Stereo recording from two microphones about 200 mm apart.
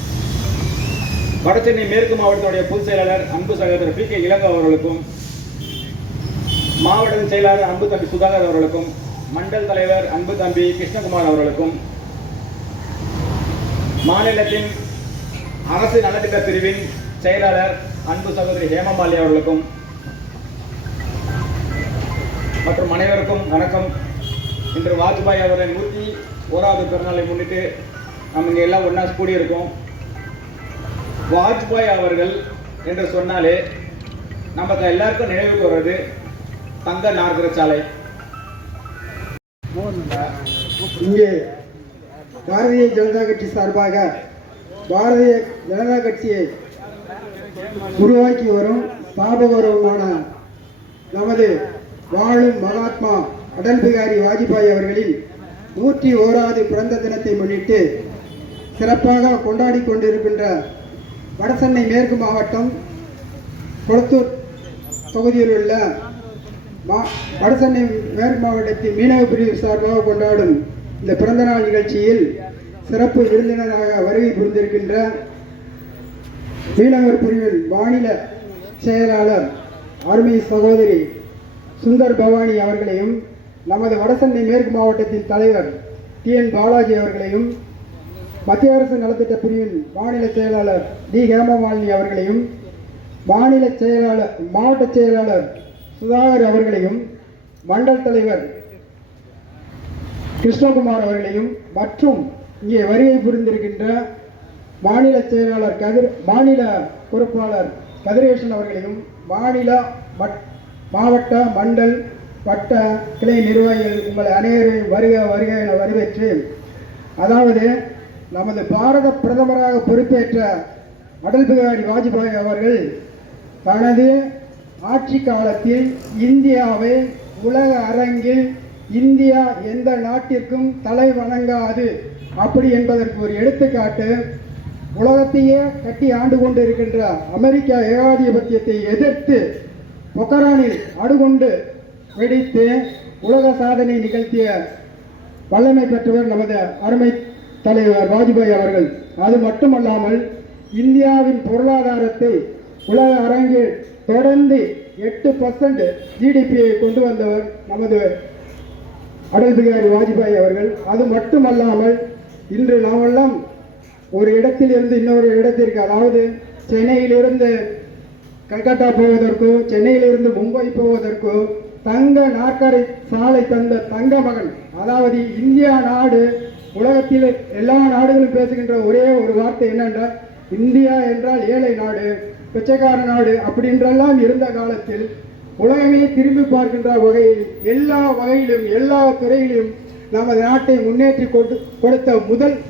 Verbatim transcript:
வடசென்னை மேற்கு மாவட்டத்துடைய பொதுச் செயலாளர் அன்பு சகோதரர் பி கே இளங்கோ அவர்களுக்கும், மாவட்ட செயலாளர் அன்பு தம்பி சுதாகர் அவர்களுக்கும், மண்டல் தலைவர் அன்பு தம்பி கிருஷ்ணகுமார் அவர்களுக்கும், மாநிலத்தின் அரசு நலத்திட்ட பிரிவின் செயலாளர் அன்பு சகோதரி ஹேமமாலி அவர்களுக்கும் மற்றும் அனைவருக்கும் வணக்கம். இன்று வாஜ்பாய் அவர்களின் நூற்றி ஓராவது பிறந்தநாளை முன்னிட்டு நம்ம இங்கே எல்லாம் ஒன்றா கூடியிருக்கோம். வாஜ்பாய் அவர்கள் என்று சொன்னாலே நமக்கு எல்லாருக்கும் நினைவுக்கு வருவது தங்க நாற்கர சாலை. இங்கே பாரதிய ஜனதா கட்சி சார்பாக பாரதிய ஜனதா கட்சியை உருவாக்கி வரும் ஸ்தாபகருமான நமது வாழும் மகாத்மா அடல் பிகாரி வாஜ்பாய் அவர்களின் நூற்றி ஓராவது பிறந்த தினத்தை முன்னிட்டு சிறப்பாக கொண்டாடி கொண்டிருக்கின்ற வடசென்னை மேற்கு மாவட்டம் கொளத்தூர் தொகுதியில் உள்ள மா வடசென்னை மேற்கு மாவட்டத்தின் மீனவ பிரிவு சார்பாக கொண்டாடும் இந்த பிறந்தநாள் நிகழ்ச்சியில் சிறப்பு விருந்தினராக வருகை புரிந்திருக்கின்ற மீனவர் பிரிவின் மாநில செயலாளர் அருமை சகோதரி சுந்தர் பவானி அவர்களையும், நமது வடசென்னை மேற்கு மாவட்டத்தின் தலைவர் டி என் பாலாஜி அவர்களையும், மத்திய அரசு நலத்திட்ட பிரிவின் மாநில செயலாளர் டி ஹேமமாலினி அவர்களையும், மாநில செயலாளர் மாவட்ட செயலாளர் சுதாகர் அவர்களையும், மண்டல் தலைவர் கிருஷ்ணகுமார் அவர்களையும் மற்றும் இங்கே வருகை புரிந்திருக்கின்ற மாநில செயலாளர் கதிர் மாநில பொறுப்பாளர் கதிரேசன் அவர்களையும், மாநில மாவட்ட மண்டல் வட்ட கிளை நிர்வாகிகள் உங்களை அனைவரையும் வருக வருக என வரவேற்று, அதாவது நமது பாரத பிரதமராக பொறுப்பேற்ற அடல் பிகாரி வாஜ்பாய் அவர்கள் தனது ஆட்சி காலத்தில் இந்தியாவை உலக அரங்கில் இந்தியா எந்த நாட்டிற்கும் தலை வணங்காது அப்படி என்பதற்கு ஒரு எடுத்துக்காட்டு, உலகத்தையே கட்டி ஆண்டு கொண்டு இருக்கின்ற அமெரிக்கா ஏகாதிபத்தியத்தை எதிர்த்து பொக்கரானில் அடுகொண்டு வெடித்து உலக சாதனை நிகழ்த்திய வல்லமை பெற்றவர் நமது அருமை தலைவர் வாஜ்பாய் அவர்கள். அது மட்டுமல்லாமல் இந்தியாவின் பொருளாதாரத்தை உலக அரங்கில் தொடர்ந்து எட்டு பர்சன்ட் ஜிடிபியை கொண்டு வந்தவர் நமது அடல் பிகாரி வாஜ்பாய் அவர்கள். அது மட்டுமல்லாமல் இன்று நாமெல்லாம் ஒரு இடத்திலிருந்து இன்னொரு இடத்திற்கு, அதாவது சென்னையிலிருந்து கல்கத்தா போவதற்கோ சென்னையிலிருந்து மும்பை போவதற்கோ தங்க நாற்கரை சாலை தந்த தங்க மகன், அதாவது இந்தியா நாடு உலகத்தில் எல்லா நாடுகளும் பேசுகின்ற ஒரே ஒரு வார்த்தை என்னென்றால் இந்தியா என்றால் ஏழை நாடு, பிச்சைக்கார நாடு அப்படின்றெல்லாம் இருந்த காலத்தில் உலகமே திரும்பி பார்க்கின்ற வகையில் எல்லா வகையிலும் எல்லா துறையிலும் நமது நாட்டை முன்னேற்றி கொடுத்த முதல்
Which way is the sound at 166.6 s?
60° right (ahead or behind).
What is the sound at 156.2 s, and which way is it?
A man's voice, 55° right (ahead or behind).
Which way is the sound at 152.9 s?
55° right (ahead or behind).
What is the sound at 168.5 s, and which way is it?
A man's voice, 55° right (ahead or behind).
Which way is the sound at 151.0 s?
55° right (ahead or behind).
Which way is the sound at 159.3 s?
50° right (ahead or behind).